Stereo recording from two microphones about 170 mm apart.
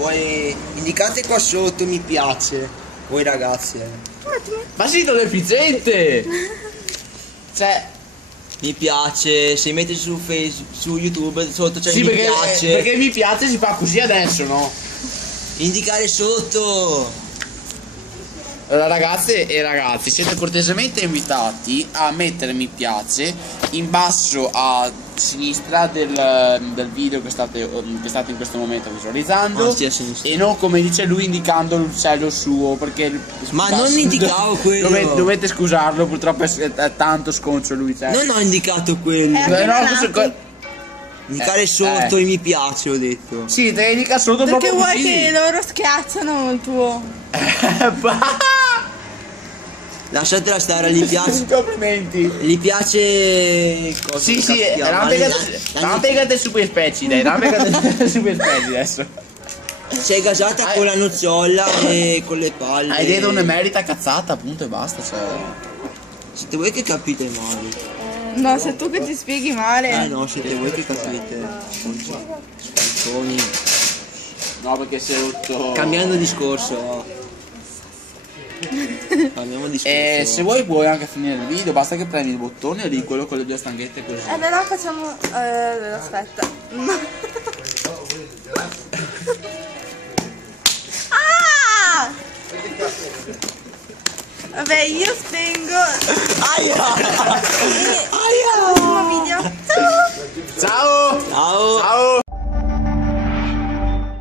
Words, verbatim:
Poi indicate qua sotto mi piace. Voi ragazzi. Eh. Ma sei deficiente! Cioè, mi piace, se metti su Facebook, su YouTube sotto c'è sì, mi perché, piace. Perché mi piace si fa così adesso, no? Indicare sotto. Allora ragazze e ragazzi, siete cortesemente invitati a mettere mi piace in basso a sinistra del, del video che state, che state in questo momento visualizzando, ah, sì, a sinistra. E non come dice lui indicando l'uccello suo, perché ma non indicavo quello, dovete, dovete scusarlo, purtroppo è, è tanto sconcio lui, cioè. Non ho indicato quello, eh, no, questo, indicare eh, sotto eh. i mi piace, ho detto. Sì, te indica sotto perché proprio vuoi così. Che loro schiacciano il tuo. Lasciatela stare, gli piace. Complimenti. Gli piace cosa? Sì, sì, rampegate su quei specie, dai, rampegate su quei specie adesso. Sei gasata hai... con la nocciola e con le palle. Hai detto una merita cazzata, appunto, e basta, cioè. Siete voi che capite male. No, sei tu che ti spieghi male. Eh no, siete voi che capite. Scontoni. No, perché si è rotto. Cambiando discorso. Cambiamo discorso. E se vuoi puoi anche finire il video, basta che premi il bottone lì, quello con le due stanghette così. E allora facciamo. Eh, aspetta. Ah! Vabbè, io spengo. Aia! Aia! Ciao! Ciao! Ciao! Ciao!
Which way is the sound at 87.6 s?
40° left (ahead or behind).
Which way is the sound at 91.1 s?
5° right (ahead or behind).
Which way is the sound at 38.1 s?
55° right (ahead or behind).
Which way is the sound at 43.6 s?
20° right (ahead or behind).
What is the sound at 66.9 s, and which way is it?
Speech, 45° right (ahead or behind).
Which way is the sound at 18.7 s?
30° left (ahead or behind).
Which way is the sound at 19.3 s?
55° left (ahead or behind).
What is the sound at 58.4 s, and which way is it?
Speech, 20° right (ahead or behind).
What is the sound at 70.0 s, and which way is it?
Speech, 45° right (ahead or behind).